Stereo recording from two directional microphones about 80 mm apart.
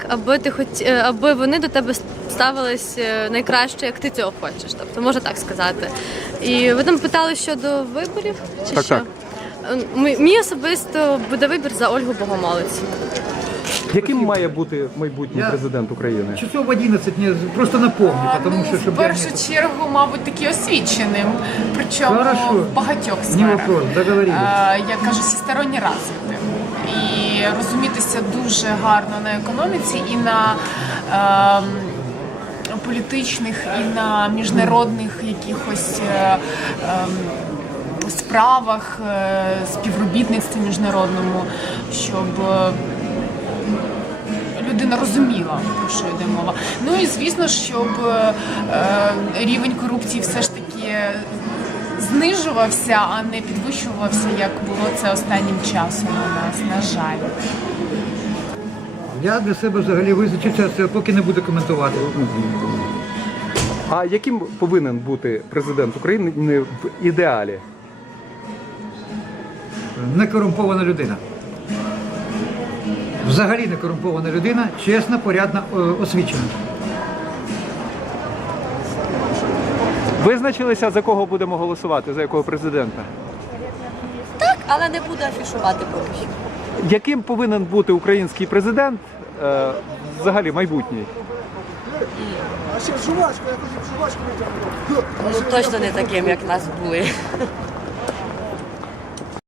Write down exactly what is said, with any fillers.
аби ти хоч, аби вони до тебе ставились найкраще, як ти цього хочеш. Тобто, можна так сказати. І ви там питали щодо виборів? Чи так, що? Так. Мій особисто буде вибір за Ольгу Богомолець. Яким має бути майбутній президент України? Часов одинадцять, мені просто напомню, тому що... В першу чергу, мабуть, таки освіченим, причому Хорошо. в багатьох сферах. Я кажу, всесторонньо розвитим. І розумітися дуже гарно на економіці і на е, політичних, і на міжнародних якихось е, е, справах, е, співробітництві міжнародному, щоб людина розуміла, про що йде мова. Ну і звісно, щоб е, рівень корупції все ж таки знижувався, а не підвищувався, як було це останнім часом у нас, на жаль. Я для себе взагалі визначився, це поки не буду коментувати. А яким повинен бути президент України в ідеалі? Некорумпована людина. Взагалі некорумпована людина, чесна, порядна, освічена. Визначилися, за кого будемо голосувати, за якого президента? Так, але не буду афішувати поки що. Яким повинен бути український президент, е, взагалі, майбутній? Ну, точно не таким, як нас були.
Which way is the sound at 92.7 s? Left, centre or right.
Right.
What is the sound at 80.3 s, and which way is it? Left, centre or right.
Speech, left.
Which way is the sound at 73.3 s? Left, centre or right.
Centre.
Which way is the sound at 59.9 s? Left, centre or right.
Centre.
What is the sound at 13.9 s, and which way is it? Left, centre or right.
Speech, left.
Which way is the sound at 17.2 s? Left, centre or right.
Centre.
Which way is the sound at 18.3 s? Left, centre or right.
Centre.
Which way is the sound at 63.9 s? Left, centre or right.
Left.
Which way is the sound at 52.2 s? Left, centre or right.
Centre.